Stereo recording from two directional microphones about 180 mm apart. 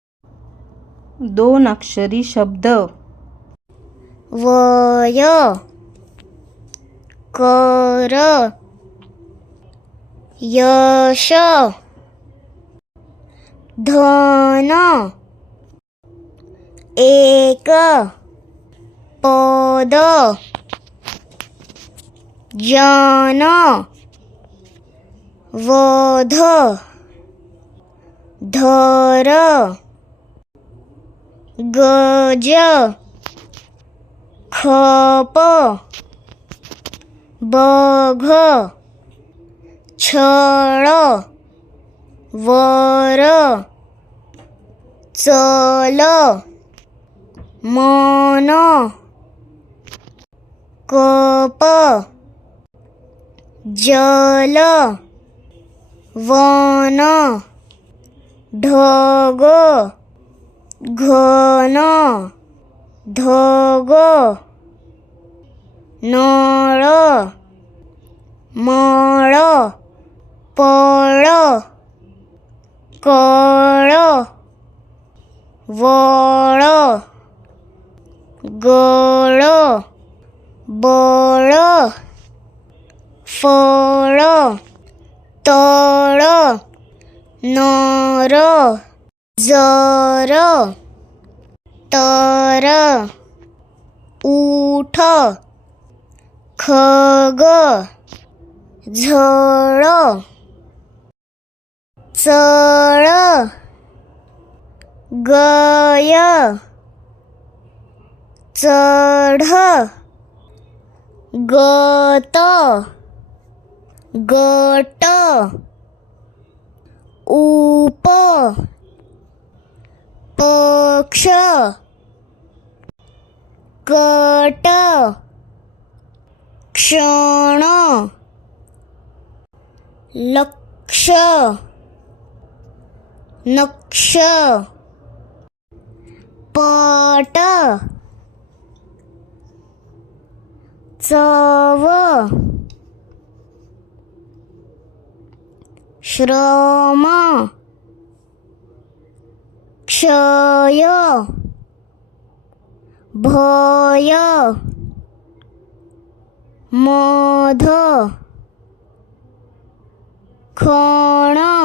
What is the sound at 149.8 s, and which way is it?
Speech, 40° left (ahead or behind).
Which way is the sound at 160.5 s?
40° left (ahead or behind).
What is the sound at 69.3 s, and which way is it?
Speech, 15° left (ahead or behind).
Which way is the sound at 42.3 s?
15° left (ahead or behind).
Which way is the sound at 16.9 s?
15° left (ahead or behind).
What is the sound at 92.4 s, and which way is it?
A child's voice, 10° left (ahead or behind).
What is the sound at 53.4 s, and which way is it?
Speech, 15° left (ahead or behind).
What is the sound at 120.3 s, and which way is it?
Music, 50° left (ahead or behind).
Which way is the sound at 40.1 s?
10° left (ahead or behind).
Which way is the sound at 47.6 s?
20° left (ahead or behind).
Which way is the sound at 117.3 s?
55° left (ahead or behind).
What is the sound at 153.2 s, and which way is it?
Speech, 45° left (ahead or behind).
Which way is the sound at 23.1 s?
15° left (ahead or behind).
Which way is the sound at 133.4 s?
45° left (ahead or behind).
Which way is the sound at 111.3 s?
30° left (ahead or behind).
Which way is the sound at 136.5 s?
50° left (ahead or behind).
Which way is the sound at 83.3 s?
5° left (ahead or behind).